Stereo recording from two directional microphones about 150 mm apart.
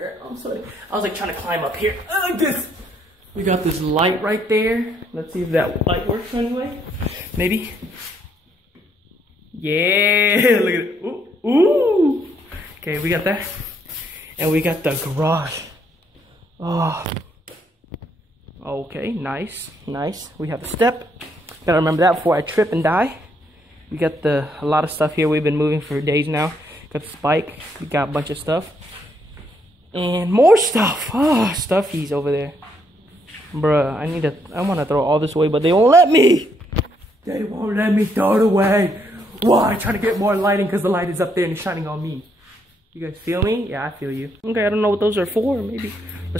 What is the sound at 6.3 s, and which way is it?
Speech, 30° right (ahead or behind).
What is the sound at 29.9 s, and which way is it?
Speech, 30° right (ahead or behind).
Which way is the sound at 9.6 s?
15° right (ahead or behind).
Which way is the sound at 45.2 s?
Centre (ahead or behind).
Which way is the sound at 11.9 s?
Centre (ahead or behind).